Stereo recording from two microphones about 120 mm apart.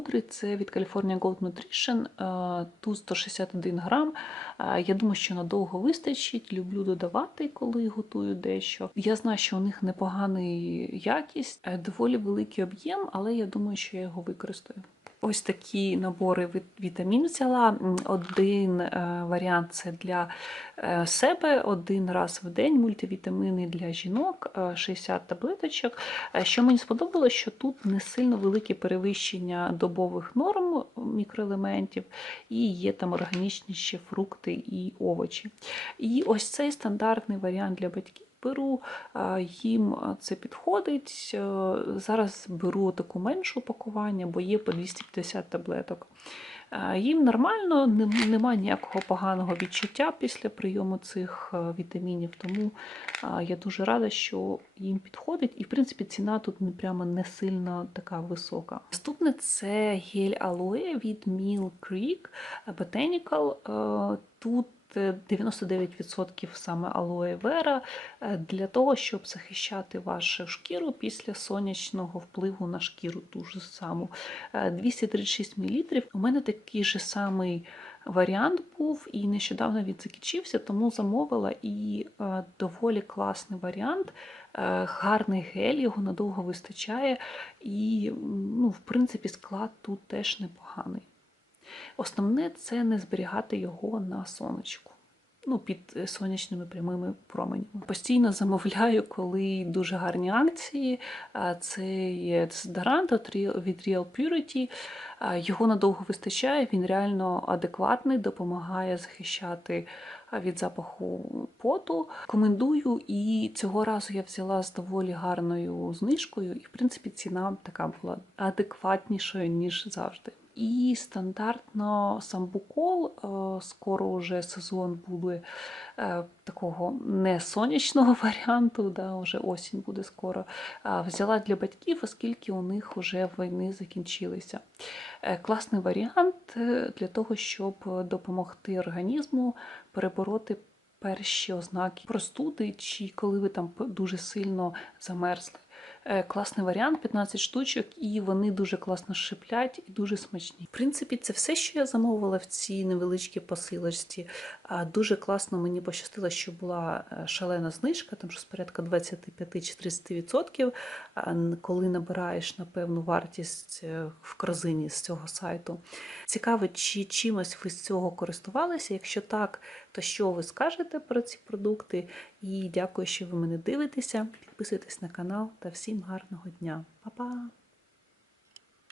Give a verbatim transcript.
Це від California Gold Nutrition, тут сто шістдесят один грам. Я думаю, що надовго вистачить, люблю додавати, коли готую дещо. Я знаю, що у них непоганий якість, доволі великий об'єм, але я думаю, що я його використаю. Ось такі набори вітамінів взяла. Один варіант – це для себе, один раз в день, мультивітаміни для жінок, шістдесят таблеточок. Що мені сподобалося, що тут не сильно велике перевищення добових норм мікроелементів, і є там органічніші фрукти і овочі. І ось цей стандартний варіант для батьків. Беру, їм це підходить. Зараз беру таку меншу упакування, бо є по двісті п'ятдесят таблеток. Їм нормально, немає ніякого поганого відчуття після прийому цих вітамінів, тому я дуже рада, що їм підходить. І, в принципі, ціна тут не прямо не сильно така висока. Наступне – це гель алоє від Mill Creek Botanical. Тут дев'яносто дев'ять відсотків саме алоє вера для того, щоб захищати вашу шкіру після сонячного впливу на шкіру ту ж саму. двісті тридцять шість мілілітрів. У мене такий же самий варіант був і нещодавно він закінчився, тому замовила, і доволі класний варіант. Гарний гель, його надовго вистачає і, ну, в принципі, склад тут теж непоганий. Основне – це не зберігати його на сонечку, ну, під сонячними прямими променями. Постійно замовляю, коли дуже гарні акції. Це є дезодорант від Real Purity. Його надовго вистачає, він реально адекватний, допомагає захищати від запаху поту. Рекомендую, і цього разу я взяла з доволі гарною знижкою, і, в принципі, ціна така була адекватнішою, ніж завжди. І стандартно самбукол, скоро вже сезон буде такого не сонячного варіанту, да, вже осінь буде скоро. Взяла для батьків, оскільки у них вже війни закінчилися. Класний варіант для того, щоб допомогти організму перебороти перші ознаки простуди, чи коли ви там дуже сильно замерзли. Класний варіант, п'ятнадцять штучок, і вони дуже класно шиплять і дуже смачні. В принципі, це все, що я замовила в цій невеличкій посилочці. Дуже класно мені пощастило, що була шалена знижка, там щось порядка двадцять п'ять чи тридцять відсотків, коли набираєш на певну вартість в корзині з цього сайту. Цікаво, чи чимось ви з цього користувалися? Якщо так, то що ви скажете про ці продукти? І дякую, що ви мене дивитеся. Підписуйтесь на канал та всім гарного дня. Па-па!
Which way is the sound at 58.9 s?
Centre (ahead or behind).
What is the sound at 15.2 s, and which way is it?
Speech, 5° left (ahead or behind).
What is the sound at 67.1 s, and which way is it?
Speech, 10° left (ahead or behind).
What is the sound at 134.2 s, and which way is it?
Speech, 5° left (ahead or behind).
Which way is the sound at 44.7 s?
5° left (ahead or behind).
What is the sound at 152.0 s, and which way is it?
Speech, 25° left (ahead or behind).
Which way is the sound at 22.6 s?
Centre (ahead or behind).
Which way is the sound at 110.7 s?
15° left (ahead or behind).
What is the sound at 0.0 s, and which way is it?
Speech, 5° left (ahead or behind).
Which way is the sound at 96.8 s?
15° left (ahead or behind).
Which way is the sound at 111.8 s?
Centre (ahead or behind).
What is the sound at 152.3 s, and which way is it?
Speech, centre (ahead or behind).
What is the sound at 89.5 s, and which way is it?
Speech, 5° left (ahead or behind).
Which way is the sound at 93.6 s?
15° left (ahead or behind).